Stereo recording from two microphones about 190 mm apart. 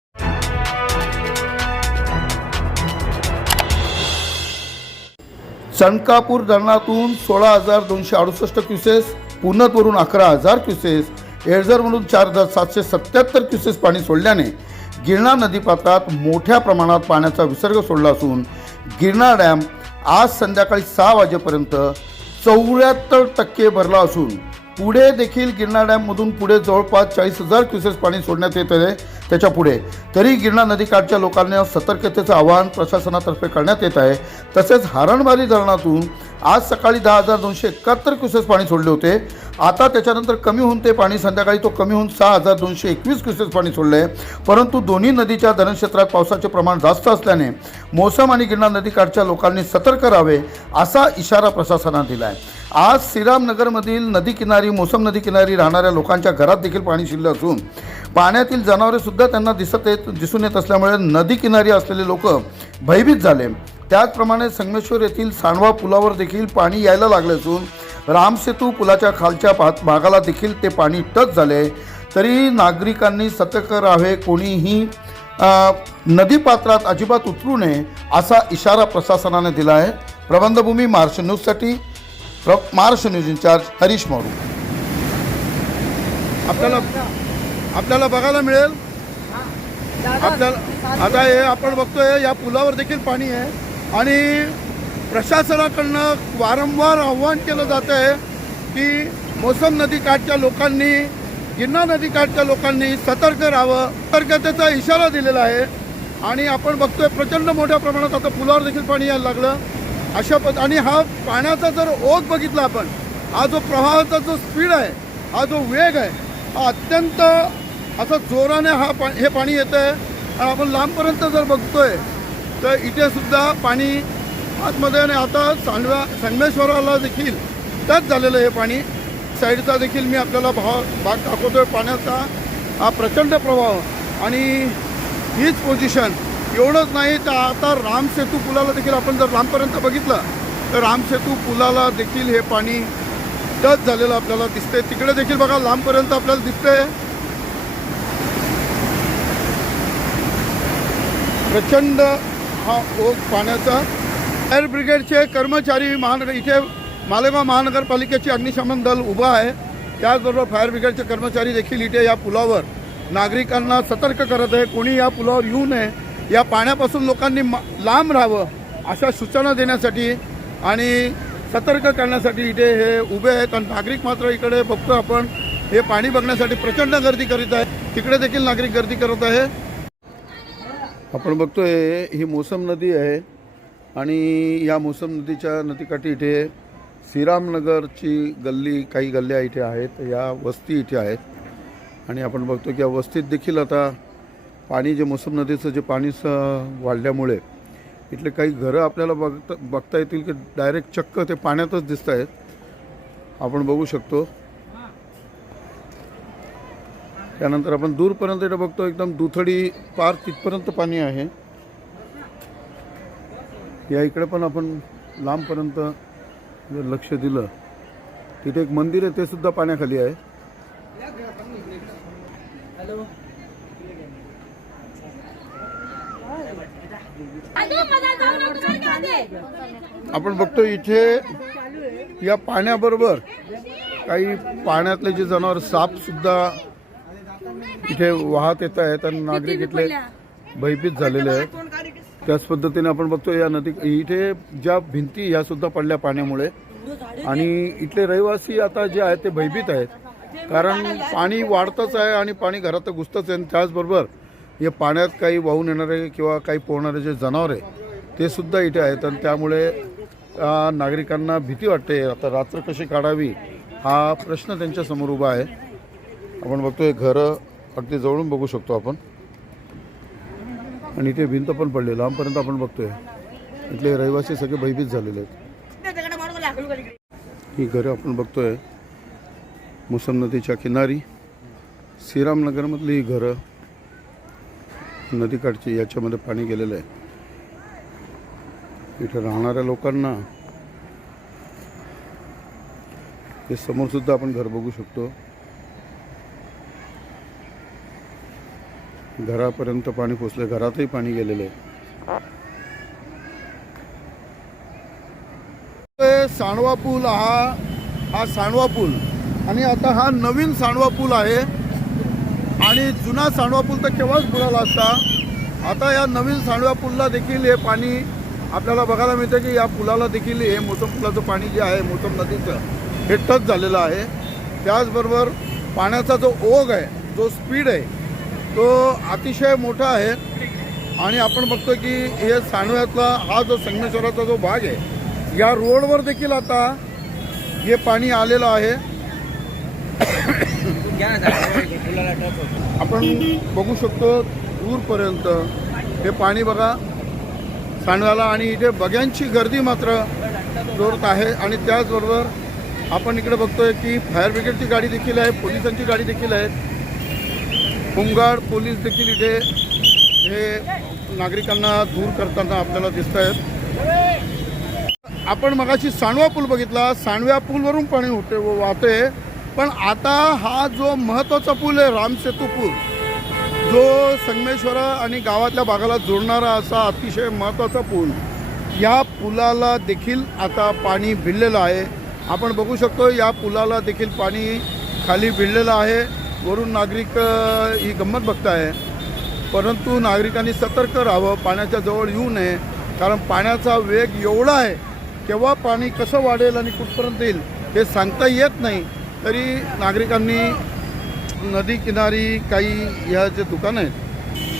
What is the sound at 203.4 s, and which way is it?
A man's voice, centre (ahead or behind).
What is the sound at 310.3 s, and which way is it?
Speech, centre (ahead or behind).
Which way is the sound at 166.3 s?
Centre (ahead or behind).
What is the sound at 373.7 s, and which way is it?
Speech, centre (ahead or behind).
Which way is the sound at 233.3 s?
50° right (ahead or behind).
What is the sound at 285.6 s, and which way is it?
Speech, centre (ahead or behind).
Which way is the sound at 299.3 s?
Centre (ahead or behind).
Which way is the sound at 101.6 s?
10° left (ahead or behind).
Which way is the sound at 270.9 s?
15° right (ahead or behind).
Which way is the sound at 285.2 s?
Centre (ahead or behind).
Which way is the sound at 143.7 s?
Centre (ahead or behind).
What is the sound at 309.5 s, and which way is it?
Speech, 20° right (ahead or behind).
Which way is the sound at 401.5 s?
5° left (ahead or behind).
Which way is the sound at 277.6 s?
Centre (ahead or behind).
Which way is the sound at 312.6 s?
Centre (ahead or behind).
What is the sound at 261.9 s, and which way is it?
Speech, centre (ahead or behind).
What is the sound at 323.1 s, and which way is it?
Speech, centre (ahead or behind).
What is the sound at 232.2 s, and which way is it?
A man's voice, 10° right (ahead or behind).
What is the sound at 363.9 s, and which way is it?
Vehicle, 25° right (ahead or behind).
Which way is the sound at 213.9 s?
15° right (ahead or behind).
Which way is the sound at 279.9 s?
Centre (ahead or behind).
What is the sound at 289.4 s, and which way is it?
Speech, centre (ahead or behind).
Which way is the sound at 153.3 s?
Centre (ahead or behind).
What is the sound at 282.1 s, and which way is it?
Speech, centre (ahead or behind).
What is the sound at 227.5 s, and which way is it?
A woman's voice, 60° right (ahead or behind).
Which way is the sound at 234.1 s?
10° right (ahead or behind).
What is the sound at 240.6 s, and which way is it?
A man's voice, 10° right (ahead or behind).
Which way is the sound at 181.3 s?
5° right (ahead or behind).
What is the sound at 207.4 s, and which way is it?
A man's voice, 5° right (ahead or behind).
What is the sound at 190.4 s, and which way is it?
A man's voice, centre (ahead or behind).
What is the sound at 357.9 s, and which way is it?
Speech, centre (ahead or behind).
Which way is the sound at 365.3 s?
Centre (ahead or behind).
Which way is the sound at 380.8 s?
Centre (ahead or behind).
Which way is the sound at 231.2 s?
55° right (ahead or behind).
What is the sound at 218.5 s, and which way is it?
A man's voice, 15° right (ahead or behind).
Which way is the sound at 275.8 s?
Centre (ahead or behind).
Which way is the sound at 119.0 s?
Centre (ahead or behind).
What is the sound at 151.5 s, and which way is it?
Speech, centre (ahead or behind).